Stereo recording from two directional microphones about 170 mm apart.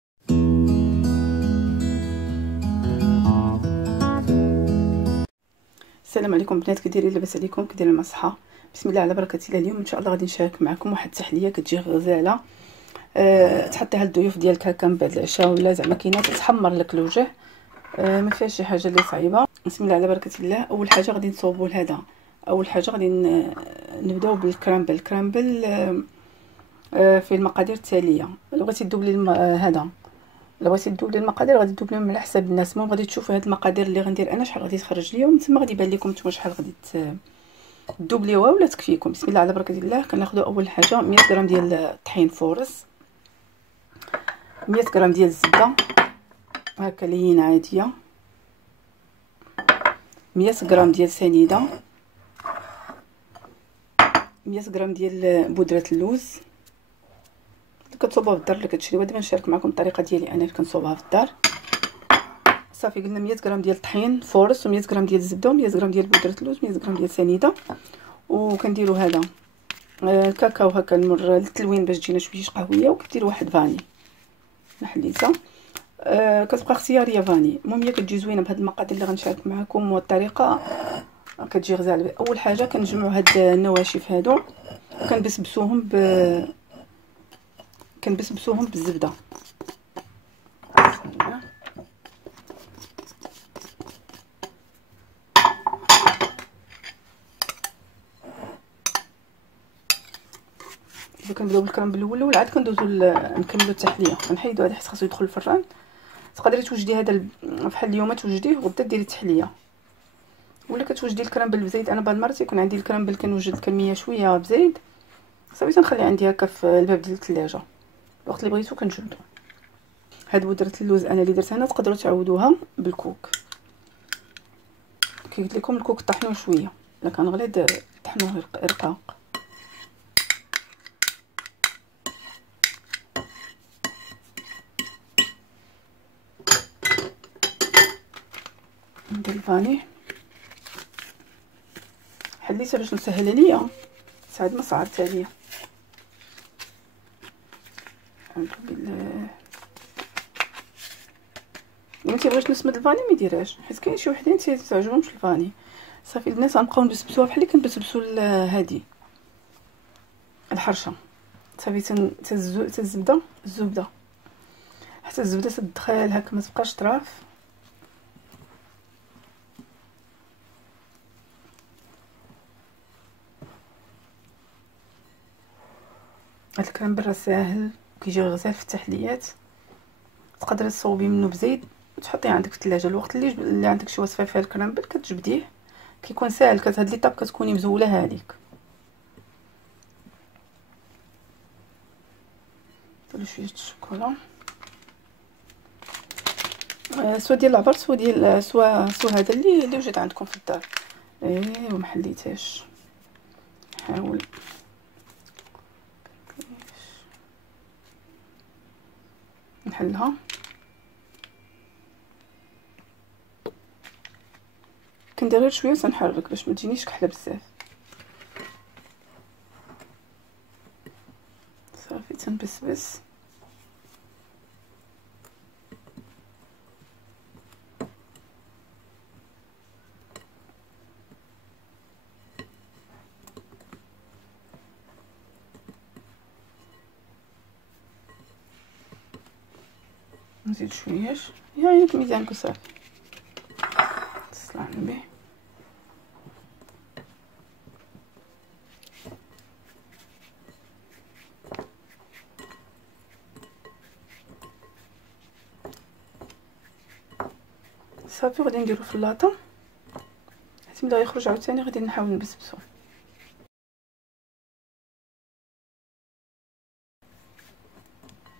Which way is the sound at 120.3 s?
35° right (ahead or behind).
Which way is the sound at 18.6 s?
30° right (ahead or behind).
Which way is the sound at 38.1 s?
45° right (ahead or behind).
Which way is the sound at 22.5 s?
45° right (ahead or behind).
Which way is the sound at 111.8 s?
35° right (ahead or behind).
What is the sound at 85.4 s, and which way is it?
Dishes, 35° right (ahead or behind).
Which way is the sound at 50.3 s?
35° right (ahead or behind).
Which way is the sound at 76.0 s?
40° right (ahead or behind).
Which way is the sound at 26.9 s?
45° right (ahead or behind).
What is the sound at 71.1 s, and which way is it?
Speech, 45° right (ahead or behind).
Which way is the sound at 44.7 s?
35° right (ahead or behind).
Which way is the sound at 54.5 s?
40° right (ahead or behind).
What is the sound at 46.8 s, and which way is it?
Speech, 30° right (ahead or behind).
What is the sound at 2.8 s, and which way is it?
Music, centre (ahead or behind).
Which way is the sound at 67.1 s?
40° right (ahead or behind).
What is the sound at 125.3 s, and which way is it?
Speech, 35° right (ahead or behind).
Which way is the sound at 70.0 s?
35° right (ahead or behind).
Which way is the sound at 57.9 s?
45° right (ahead or behind).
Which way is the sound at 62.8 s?
35° right (ahead or behind).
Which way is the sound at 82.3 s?
35° right (ahead or behind).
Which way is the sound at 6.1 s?
30° right (ahead or behind).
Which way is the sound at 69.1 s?
5° right (ahead or behind).